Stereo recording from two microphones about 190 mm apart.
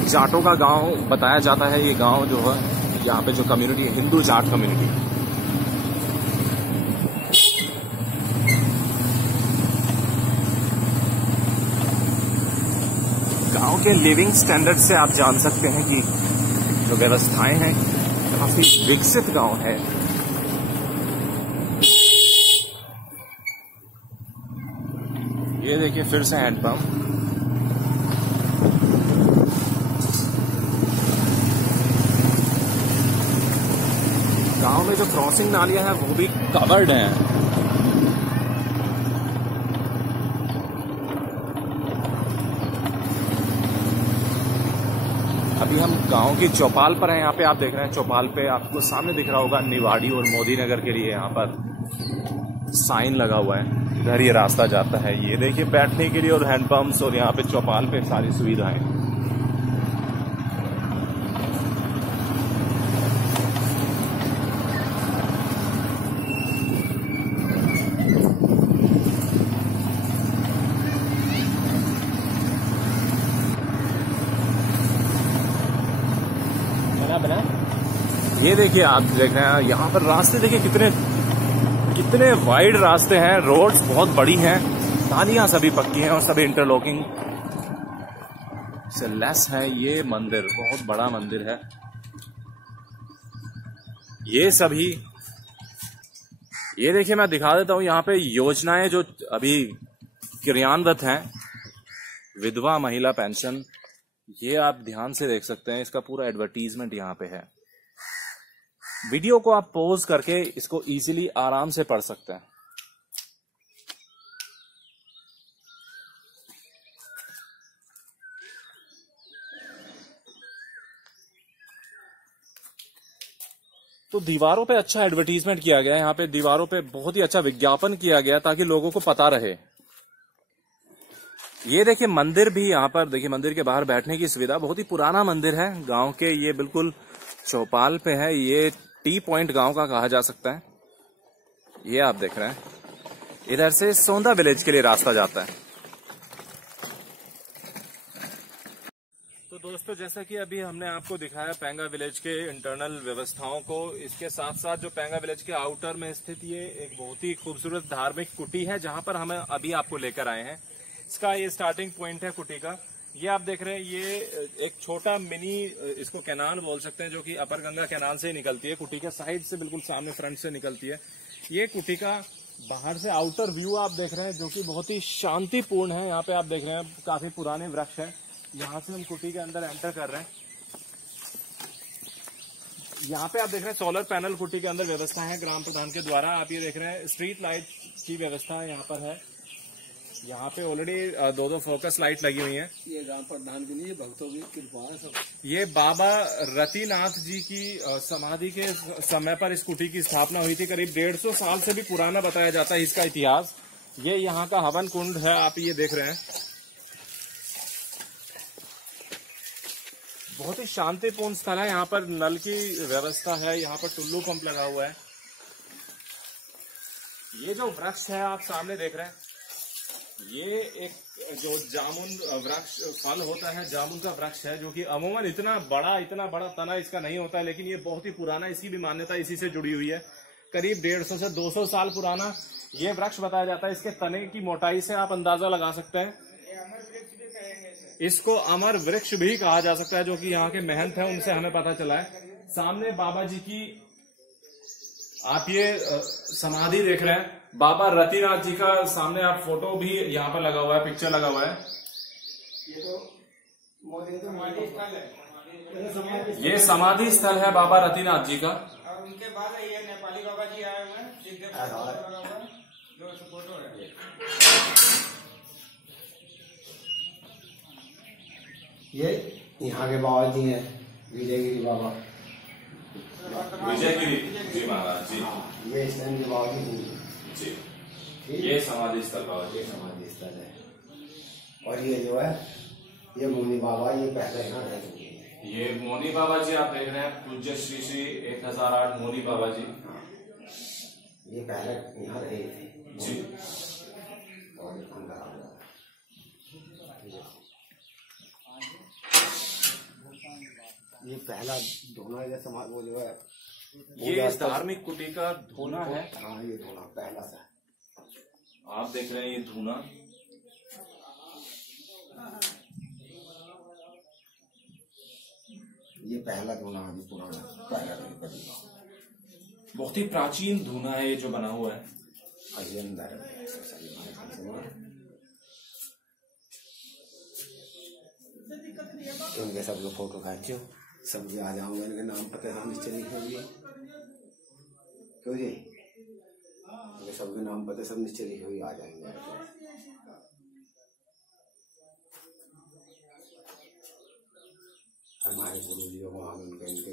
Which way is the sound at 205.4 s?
50° left (ahead or behind).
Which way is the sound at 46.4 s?
20° right (ahead or behind).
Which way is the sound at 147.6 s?
60° left (ahead or behind).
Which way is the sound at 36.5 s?
25° right (ahead or behind).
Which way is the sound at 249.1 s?
30° left (ahead or behind).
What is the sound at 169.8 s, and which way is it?
Speech, 40° left (ahead or behind).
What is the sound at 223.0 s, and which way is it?
A man's voice, 60° left (ahead or behind).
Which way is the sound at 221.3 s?
45° left (ahead or behind).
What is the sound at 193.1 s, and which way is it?
A man's voice, 55° right (ahead or behind).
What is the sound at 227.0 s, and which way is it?
A man's voice, 45° left (ahead or behind).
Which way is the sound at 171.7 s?
45° left (ahead or behind).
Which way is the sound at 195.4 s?
55° left (ahead or behind).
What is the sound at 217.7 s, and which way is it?
Speech, 15° right (ahead or behind).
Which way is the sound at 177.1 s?
15° left (ahead or behind).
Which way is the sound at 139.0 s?
15° right (ahead or behind).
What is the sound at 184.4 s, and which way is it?
Speech, 25° right (ahead or behind).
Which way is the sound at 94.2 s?
10° right (ahead or behind).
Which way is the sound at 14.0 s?
15° right (ahead or behind).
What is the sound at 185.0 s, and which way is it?
Speech, 40° right (ahead or behind).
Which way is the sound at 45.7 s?
20° right (ahead or behind).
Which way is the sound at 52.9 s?
15° right (ahead or behind).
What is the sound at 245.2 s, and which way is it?
Speech, 55° left (ahead or behind).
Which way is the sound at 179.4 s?
15° right (ahead or behind).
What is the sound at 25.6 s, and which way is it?
Speech, 20° right (ahead or behind).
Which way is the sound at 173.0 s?
40° left (ahead or behind).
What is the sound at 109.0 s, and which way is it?
Speech, 15° right (ahead or behind).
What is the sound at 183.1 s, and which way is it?
Speech, 15° left (ahead or behind).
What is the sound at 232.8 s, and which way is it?
Speech, 20° left (ahead or behind).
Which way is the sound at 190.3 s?
40° left (ahead or behind).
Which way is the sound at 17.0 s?
15° right (ahead or behind).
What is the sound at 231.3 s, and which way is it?
Speech, 45° left (ahead or behind).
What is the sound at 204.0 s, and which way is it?
A man's voice, 25° right (ahead or behind).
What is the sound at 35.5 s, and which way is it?
Speech, 15° right (ahead or behind).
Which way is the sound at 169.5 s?
25° left (ahead or behind).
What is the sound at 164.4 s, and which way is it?
Speech, 30° right (ahead or behind).